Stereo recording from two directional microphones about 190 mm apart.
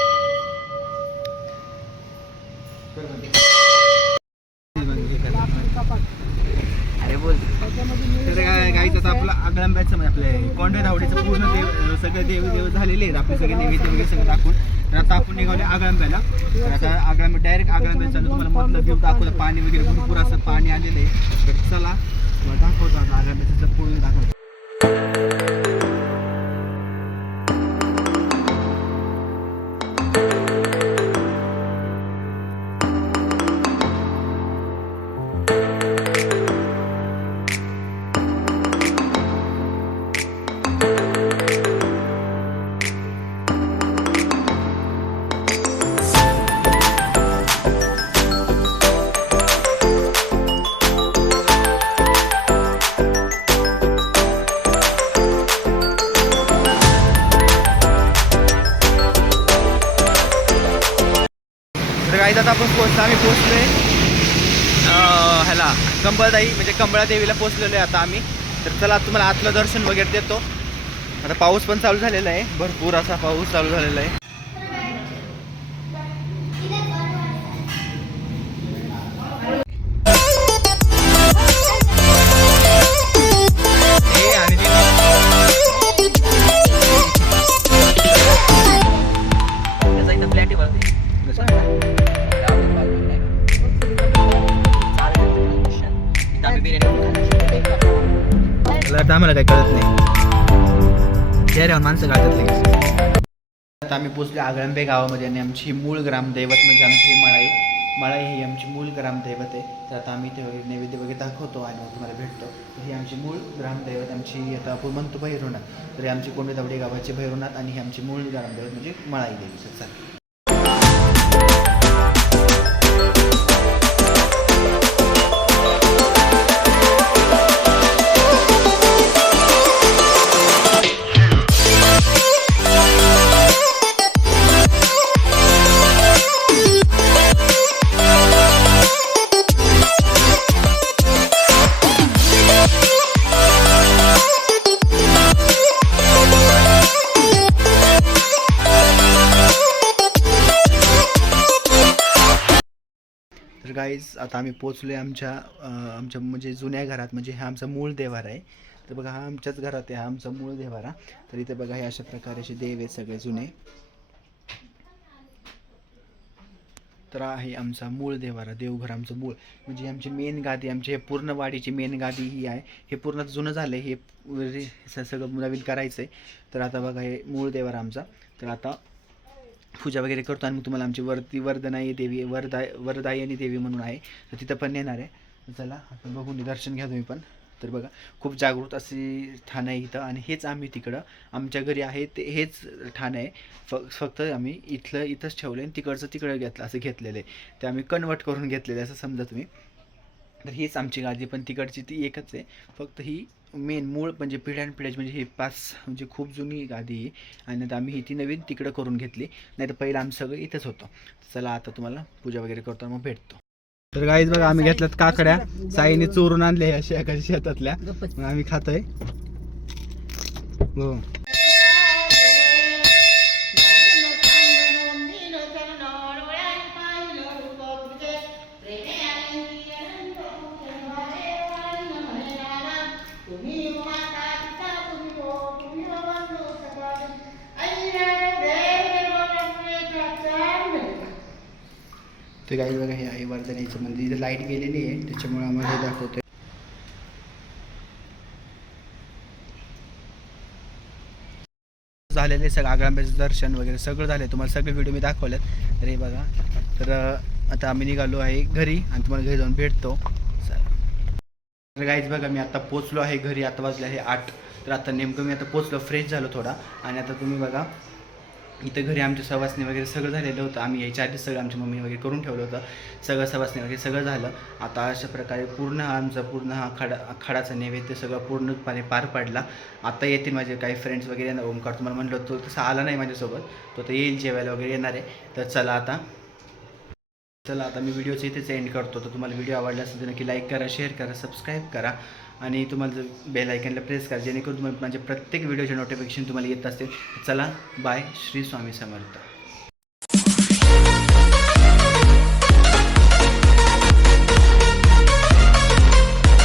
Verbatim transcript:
अरे बोल. तर काय गाईच आता आपला आगळांब्याचं म्हणजे आपल्या कोंडे धावडीचं पूर्ण देव सगळे देव देव झालेले आहेत आपले सगळे नैवेद्य वगैरे सगळं दाखवून. तर आता आपण निघाले आगळांब्याला. तर आता आगळांब्या डायरेक्ट आगळांब्याला चालू तुम्हाला मधलं व्ह्यू दाखवलं पाणी वगैरे भरपूर असं पाणी आलेलं आहे. तर चला मग दाखवतो आता आगळांब्याचं पूर्ण दाखवतो. गाईज आता आपण पोचतो आम्ही पोचलो आहे ह्याला कंबळदाई म्हणजे कंबळा देवीला पोचलेलो आहे आता आम्ही. तर चला तुम्हाला आतलं दर्शन वगैरे देतो. आता पाऊस पण चालू झालेला आहे भरपूर असा पाऊस चालू झालेला आहे. आम्हाला काही कळत नाही चेहऱ्यावर माणसं काढतात लगेच. आता आम्ही पोचले आगळंबे गावामध्ये आणि आमची मूळ ग्रामदैवत म्हणजे आमची मळाई मळाई ही आमची मूळ ग्रामदैवत आहे. तर आता आम्ही ते नैवेद्य वगैरे दाखवतो आणि मग तुम्हाला भेटतो. तर ही आमची मूळ ग्रामदैवत आमची आता आपण म्हणतो भैरवनाथ. तर ही आमची कोंडेधावडी गावाची भैरवनाथ आणि ही आमची मूळ ग्रामदैवत म्हणजे मळाई देवी. तर चालेल. तर गाईज आता आम्ही पोचलो आहे आमच्या आमच्या म्हणजे जुन्या घरात. म्हणजे हा आमचा मूळ देवारा आहे. तर बघा हा आमच्याच घरात आहे हा आमचा मूळ देवारा. तर इथे बघा हे अशा प्रकारे असे देव आहेत सगळे जुने. तर आहे आमचा मूळ देवारा, देवघर आमचं मूळ, म्हणजे आमची मेन गादी, आमची हे पूर्ण वाडीची मेन गादी ही आहे. हे पूर्ण जुनं झालं आहे, हे सगळं नवीन करायचं आहे. तर आता बघा हे मूळ देवारा आमचा. तर आता पूजा वगैरे करतो आणि मग तुम्हाला आमची वरती वरदनाई देवी वरदा वरदायनी देवी म्हणून आहे, तर तिथं पण येणार आहे. चला आपण बघून दर्शन घ्या तुम्ही पण. तर बघा खूप जागृत अशी ठाण आहे इथं, आणि हेच आम्ही तिकडं आमच्या घरी आहे ते हेच ठाण आहे. फ फक्त आम्ही इथलं इथंच ठेवलं आणि तिकडचं तिकडं घेतलं असं घेतलेलं आहे, ते आम्ही कन्वर्ट करून घेतलेलं आहे असं समजा तुम्ही. तर हीच आमची गादी, पण तिकडची ती एकच आहे, फक्त ही मेन मूळ म्हणजे पिढ्यानपिढ्याची म्हणजे हे पाच म्हणजे खूप जुनी गादी आहे. आणि आता आम्ही ही ती नवीन तिकडं करून घेतली, नाही तर पहिलं आमचं सगळं इथंच होतं. चला आता तुम्हाला पूजा वगैरे करतो मग भेटतो. तर गाईज बघा आम्ही घेतल्यात काकड्या, साईने चोरून आणल्या अशा एखाद्या शेतातल्या, मग आम्ही खातोय. हो तर गाईज बघा हे आहे वर्धनाईचं मंदिर. इथे लाईट गेलेली आहे त्याच्यामुळे आम्हाला हे दाखवतोय. झालेले सगळं आगळांब्याचं दर्शन वगैरे सगळं झालं, तुम्हाला सगळे व्हिडिओ मी दाखवलेत. तर हे बघा, तर आता आम्ही निघालो आहे घरी आणि तुम्हाला घरी जाऊन भेटतो. तर गाईज बघा मी आता पोचलो आहे घरी, आता वाजले आहे आठ. तर आता नेमकं मी आता पोचलो, फ्रेश झालो थोडा, आणि आता तुम्ही बघा इथं घरी आमच्या सवासणी वगैरे सगळं झालेलं होतं. आम्ही याच्या आधीच सगळं आमची मम्मी वगैरे करून ठेवलं होतं, सगळं सवासणी वगैरे सगळं झालं. आता अशा प्रकारे पूर्ण आमचा पूर्ण हा खडा खडाचा नैवेद्य सगळं पूर्णपणे पार पडला. आता येतील माझे काही फ्रेंड्स वगैरे येणार. ओमकार तुम्हाला म्हणलं होतं तसं आला नाही माझ्यासोबत, तो तर येईल जेवायला वगैरे येणार आहे. तर चला आता चला आता मी व्हिडिओचं इथेच एंड करतो. तर तुम्हाला व्हिडिओ आवडला असेल तर नक्की लाईक करा, शेअर करा, सबस्क्राईब करा, आणि तुम्हाला बेल आयकनला प्रेस करा, जेणेकरून तुम्हाला माझ्या प्रत्येक व्हिडिओचे नोटिफिकेशन तुम्हाला येत असतील. चला बाय, श्री स्वामी समर्थ.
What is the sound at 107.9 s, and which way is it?
Speech, 10° right (ahead or behind).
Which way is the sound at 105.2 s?
5° right (ahead or behind).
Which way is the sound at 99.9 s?
Centre (ahead or behind).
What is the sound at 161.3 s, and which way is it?
Speech, 20° right (ahead or behind).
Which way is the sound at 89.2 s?
Centre (ahead or behind).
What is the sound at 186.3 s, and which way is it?
Speech, centre (ahead or behind).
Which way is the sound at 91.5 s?
Centre (ahead or behind).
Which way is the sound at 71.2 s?
Centre (ahead or behind).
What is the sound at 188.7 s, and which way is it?
Speech, 5° left (ahead or behind).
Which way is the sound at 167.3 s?
5° left (ahead or behind).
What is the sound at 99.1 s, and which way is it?
Speech, 10° left (ahead or behind).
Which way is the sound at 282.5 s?
Centre (ahead or behind).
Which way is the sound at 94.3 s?
Centre (ahead or behind).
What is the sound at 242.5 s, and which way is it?
Speech, centre (ahead or behind).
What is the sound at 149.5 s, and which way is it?
Music, centre (ahead or behind).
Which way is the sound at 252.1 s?
Centre (ahead or behind).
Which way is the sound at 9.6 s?
30° left (ahead or behind).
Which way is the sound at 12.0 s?
30° left (ahead or behind).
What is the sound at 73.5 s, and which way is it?
Speech, centre (ahead or behind).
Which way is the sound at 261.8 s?
Centre (ahead or behind).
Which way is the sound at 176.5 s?
10° right (ahead or behind).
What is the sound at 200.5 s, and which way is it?
Speech, 15° left (ahead or behind).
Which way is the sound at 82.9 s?
Centre (ahead or behind).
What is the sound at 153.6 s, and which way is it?
Speech, centre (ahead or behind).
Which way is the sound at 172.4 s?
15° right (ahead or behind).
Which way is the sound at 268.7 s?
Centre (ahead or behind).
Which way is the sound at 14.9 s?
35° left (ahead or behind).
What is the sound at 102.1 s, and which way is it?
A man's voice, centre (ahead or behind).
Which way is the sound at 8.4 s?
30° left (ahead or behind).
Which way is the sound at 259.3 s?
Centre (ahead or behind).